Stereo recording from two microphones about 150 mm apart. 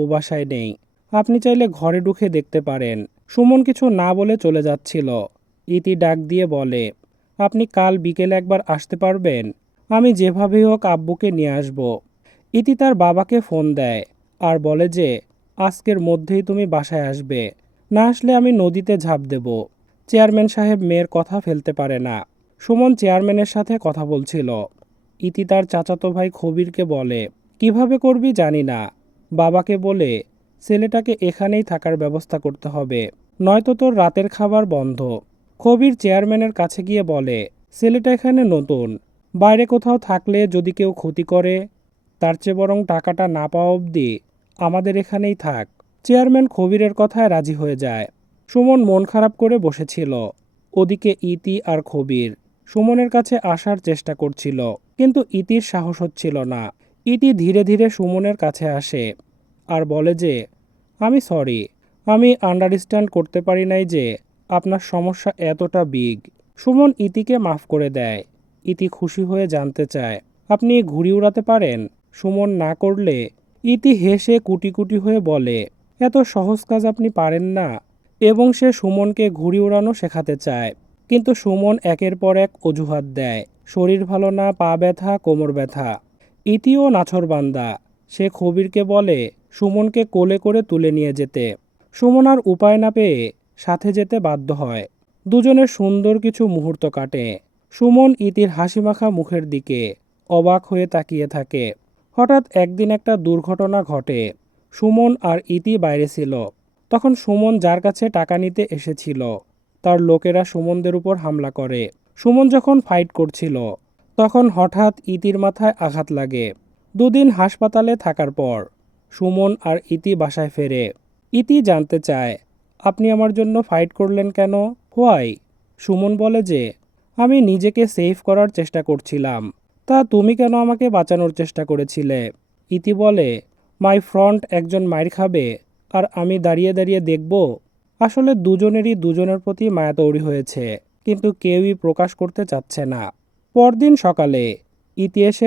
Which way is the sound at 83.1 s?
25° right (ahead or behind).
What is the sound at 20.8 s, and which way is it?
Speech, 20° right (ahead or behind).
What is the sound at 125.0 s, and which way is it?
Speech, 20° right (ahead or behind).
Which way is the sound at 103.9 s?
20° right (ahead or behind).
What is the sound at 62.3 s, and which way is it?
Speech, 20° right (ahead or behind).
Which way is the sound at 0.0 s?
25° right (ahead or behind).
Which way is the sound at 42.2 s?
25° right (ahead or behind).